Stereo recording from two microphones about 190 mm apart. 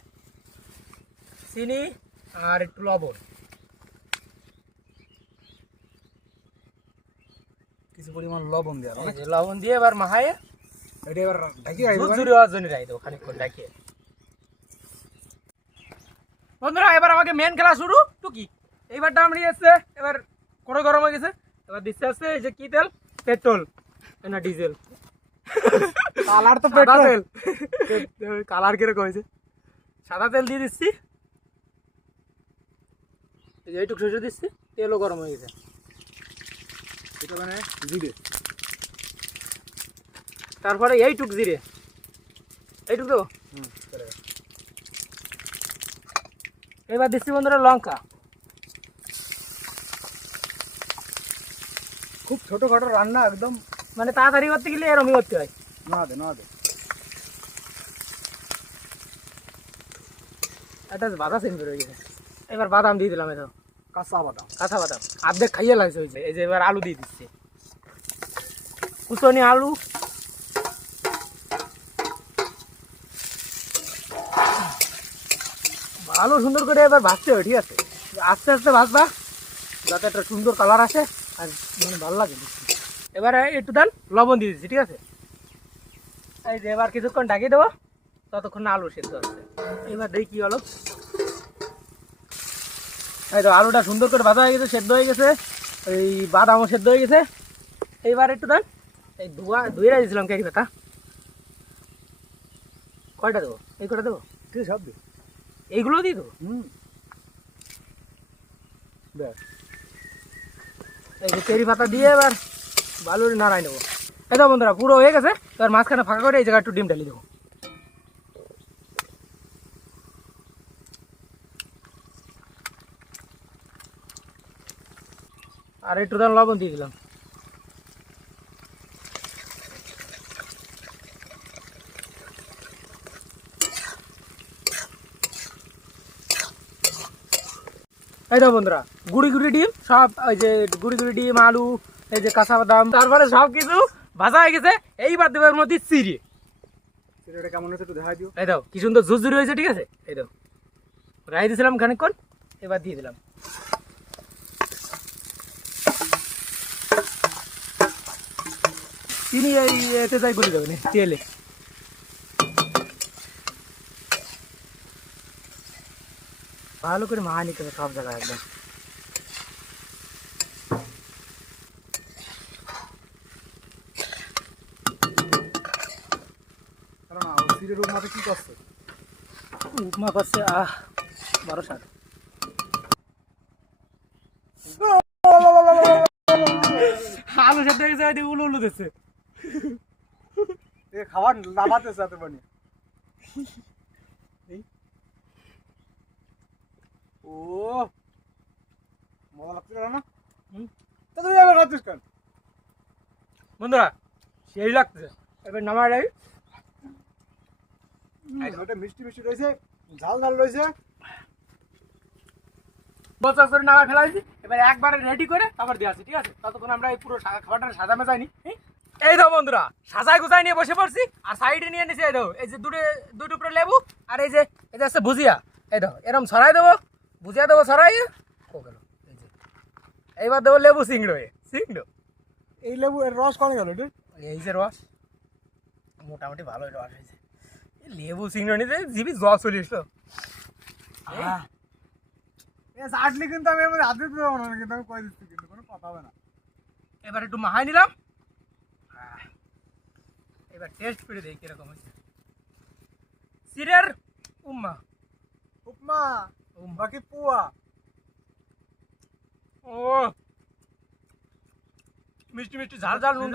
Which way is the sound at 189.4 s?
40° left (ahead or behind).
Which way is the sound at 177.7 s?
55° right (ahead or behind).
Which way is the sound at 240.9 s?
5° right (ahead or behind).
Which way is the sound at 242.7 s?
10° right (ahead or behind).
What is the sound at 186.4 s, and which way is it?
Music, 35° left (ahead or behind).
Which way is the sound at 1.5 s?
60° right (ahead or behind).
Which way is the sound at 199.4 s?
40° right (ahead or behind).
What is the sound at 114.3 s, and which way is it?
Speech, 15° left (ahead or behind).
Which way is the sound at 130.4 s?
5° left (ahead or behind).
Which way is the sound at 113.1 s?
15° left (ahead or behind).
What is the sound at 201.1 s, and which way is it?
Speech, 40° right (ahead or behind).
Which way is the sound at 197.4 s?
5° right (ahead or behind).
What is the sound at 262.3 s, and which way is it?
Speech, 5° left (ahead or behind).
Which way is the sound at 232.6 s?
30° right (ahead or behind).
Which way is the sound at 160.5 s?
40° left (ahead or behind).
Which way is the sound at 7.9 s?
45° left (ahead or behind).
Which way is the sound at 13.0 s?
5° right (ahead or behind).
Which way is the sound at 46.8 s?
10° right (ahead or behind).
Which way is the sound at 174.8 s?
5° right (ahead or behind).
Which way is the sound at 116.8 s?
25° left (ahead or behind).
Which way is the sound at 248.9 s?
5° left (ahead or behind).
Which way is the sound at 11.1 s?
45° left (ahead or behind).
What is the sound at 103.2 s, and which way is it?
Speech, 15° right (ahead or behind).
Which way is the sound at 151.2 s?
5° right (ahead or behind).